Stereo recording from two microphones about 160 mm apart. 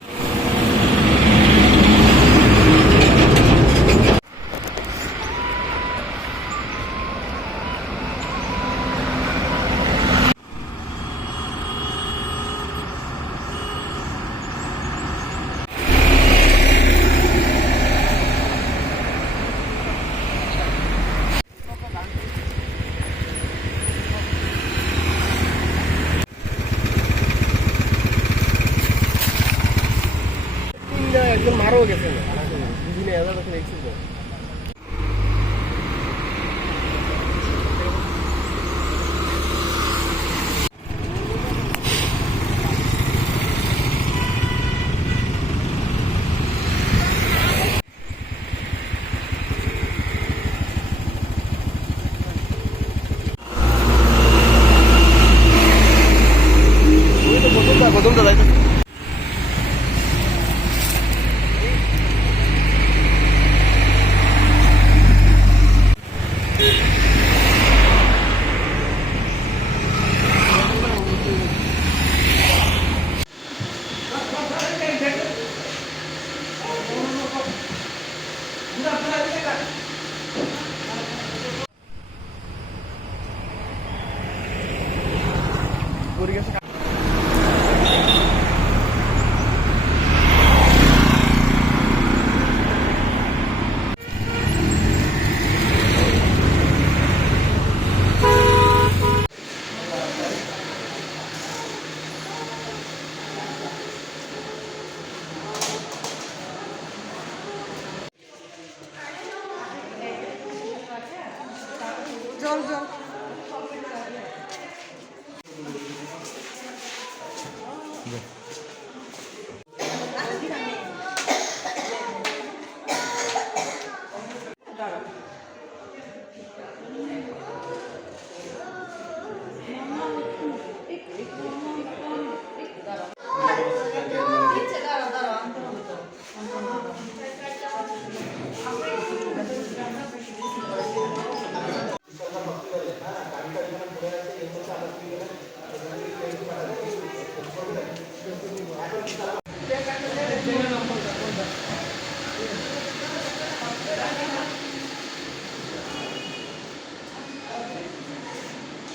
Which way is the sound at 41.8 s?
10° left (ahead or behind).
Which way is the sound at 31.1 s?
50° right (ahead or behind).